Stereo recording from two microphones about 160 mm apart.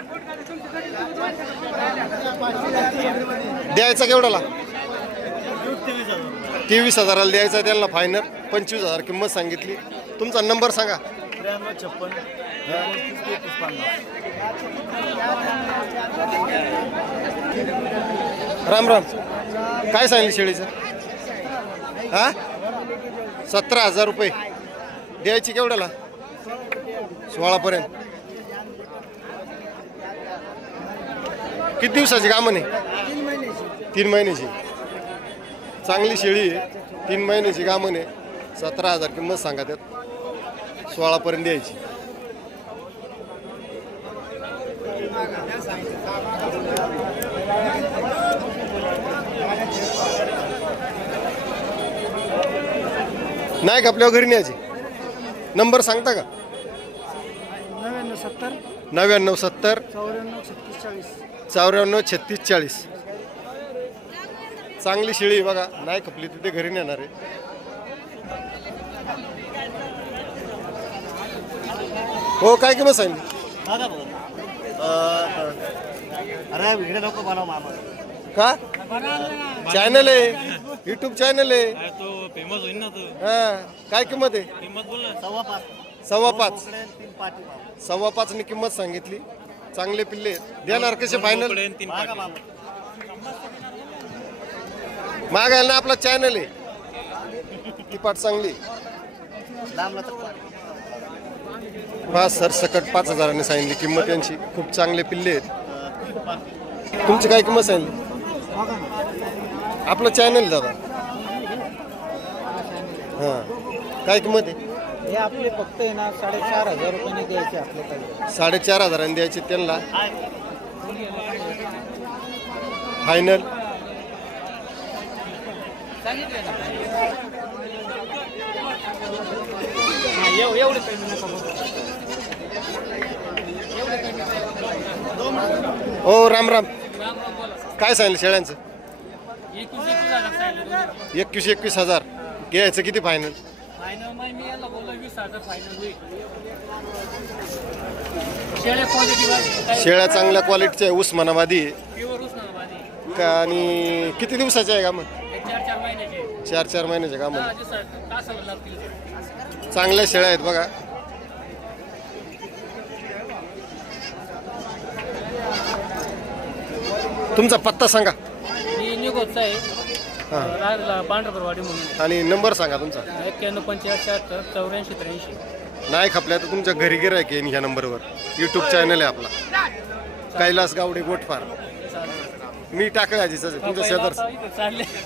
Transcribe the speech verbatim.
द्यायचा केवढाला? तेवीस हजाराला द्यायचा त्याला फायनल. पंचवीस हजार किंमत सांगितली. तुमचा नंबर सांगा. त्र्याण्णव छप्पन राम राम. काय सांगितलं शेळीचं? हा सतरा हजार रुपये. द्यायची केवढ्याला? सोळापर्यंत. किती दिवसाची का म्हणे? तीन महिन्याची. चांगली शेळी आहे. तीन महिन्याची का म्हणे. सतरा हजार किंमत सांगा. त्यात सोळापर्यंत द्यायची. नाही का आपल्या घरी न्यायची? नंबर सांगता का? नव्याण्णव सत्तर नव्याण्णव सत्तर चौऱ्याण्णव छत्तीस चाळीस चौऱ्याण्णव छत्तीस चाळीस. चांगली शेळी बघा. नाही खपली तिथे घरी नेणार आहे. हो काय किंमत सांगितली? अरे व्हिडिओ नको बनव मामा. का? चॅनल आहे, युट्यूब चॅनल आहे. तो फेमस होईल ना तो. हा काय किंमत आहे? किंमत बोल ना. सव्वा पाच. सव्वा पाच सव्वा पाच ने किंमत सांगितली. चांगले पिल्ले देणार. कसे फायनल? मागायला ना आपला चॅनल आहे. ती पाठ चांगली. पाच सरसकट पाच हजाराने सांगितली किंमत यांची. खूप चांगले पिल्ले आहेत. तुमची काय किंमत सांगितली? आपलं चॅनल दादा. हां काय किंमत आहे? हे आपले फक्त आहे ना साडेचार हजार रुपयाने द्यायचे आपल्याकडे. साडेचार हजारांनी द्यायचे त्यांना फायनल. हो राम राम. काय सांगितलं शेळ्यांचं? एकवीस एकवीस हजार. घ्यायचं किती फायनल? शेळ्या चांगल्या क्वालिटीच्या आहे. उस्मानाबादी का? आणि किती दिवसाच्या आहे का मग? चार चार महिन्याच्या का मग? चांगल्या शेळ्या आहेत बघा. तुमचा पत्ता सांगा. पांढरपरवाडी म्हणून. आणि नंबर सांगा तुमचा. एक्क्याण्णव पंच्याऐंशी शहात्तर चौऱ्याऐंशी त्र्याऐंशी. नाही खपल्या तर तुमच्या घरी गिरायक आहे ह्या नंबरवर. यूट्यूब चॅनल आहे आपला कैलास गावडे गोट फार्म. मी टाकळे आजीचा तुमच्या शेजार.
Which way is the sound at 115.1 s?
25° right (ahead or behind).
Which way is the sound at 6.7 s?
25° left (ahead or behind).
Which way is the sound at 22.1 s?
15° left (ahead or behind).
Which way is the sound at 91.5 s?
55° left (ahead or behind).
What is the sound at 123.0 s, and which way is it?
Speech, 5° left (ahead or behind).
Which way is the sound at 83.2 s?
10° left (ahead or behind).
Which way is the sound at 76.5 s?
15° right (ahead or behind).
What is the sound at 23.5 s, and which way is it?
Speech, 5° left (ahead or behind).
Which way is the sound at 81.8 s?
65° left (ahead or behind).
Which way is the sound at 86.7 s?
15° right (ahead or behind).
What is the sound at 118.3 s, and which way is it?
Speech, 10° left (ahead or behind).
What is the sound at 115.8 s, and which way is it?
Speech, 25° right (ahead or behind).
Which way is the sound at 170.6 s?
30° left (ahead or behind).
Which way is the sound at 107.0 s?
15° left (ahead or behind).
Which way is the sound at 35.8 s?
5° left (ahead or behind).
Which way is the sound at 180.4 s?
10° left (ahead or behind).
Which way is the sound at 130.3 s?
30° right (ahead or behind).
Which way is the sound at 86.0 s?
15° left (ahead or behind).